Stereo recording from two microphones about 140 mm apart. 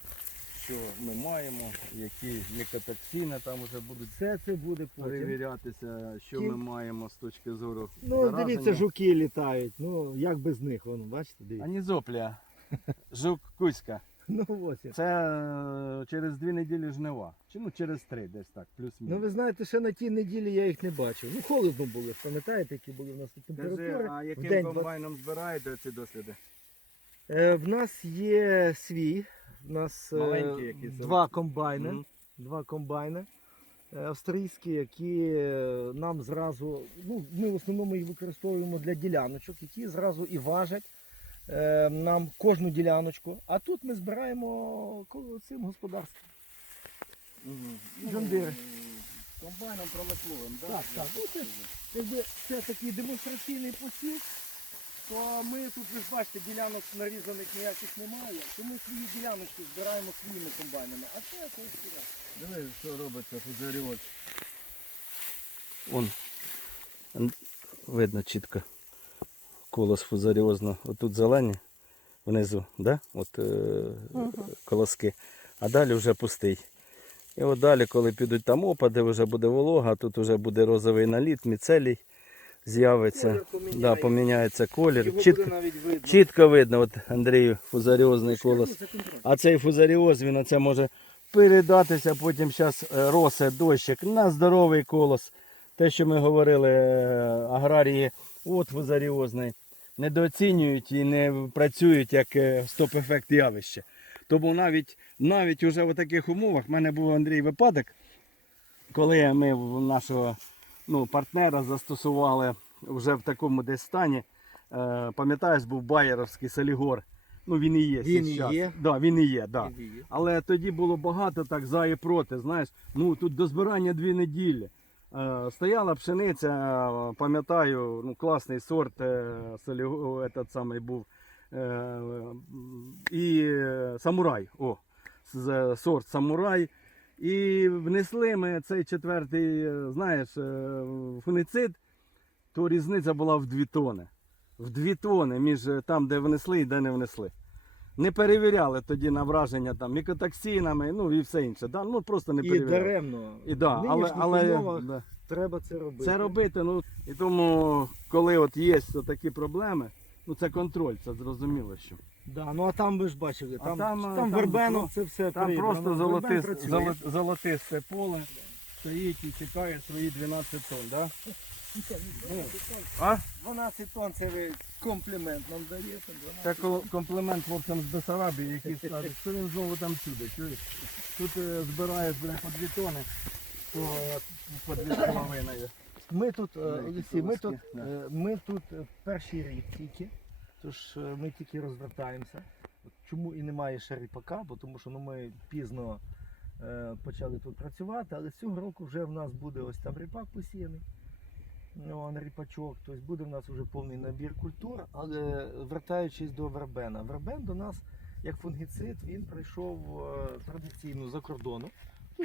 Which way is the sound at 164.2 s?
55° right (ahead or behind).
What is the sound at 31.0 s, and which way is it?
Speech, 30° right (ahead or behind).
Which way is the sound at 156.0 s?
40° left (ahead or behind).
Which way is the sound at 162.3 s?
40° right (ahead or behind).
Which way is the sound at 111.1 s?
50° left (ahead or behind).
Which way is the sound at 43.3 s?
90° right.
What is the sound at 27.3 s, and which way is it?
Speech, 90° right.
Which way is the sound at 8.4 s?
85° right.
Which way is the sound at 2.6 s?
60° left (ahead or behind).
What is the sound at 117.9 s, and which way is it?
Speech, 20° left (ahead or behind).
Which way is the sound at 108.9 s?
65° left (ahead or behind).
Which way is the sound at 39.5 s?
75° right (ahead or behind).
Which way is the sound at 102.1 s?
55° left (ahead or behind).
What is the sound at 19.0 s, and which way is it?
Speech, 90° right.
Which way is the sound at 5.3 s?
20° left (ahead or behind).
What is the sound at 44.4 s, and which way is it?
Speech, 90° right.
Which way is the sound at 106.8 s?
90° left.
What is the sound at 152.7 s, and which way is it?
A man's voice, 40° right (ahead or behind).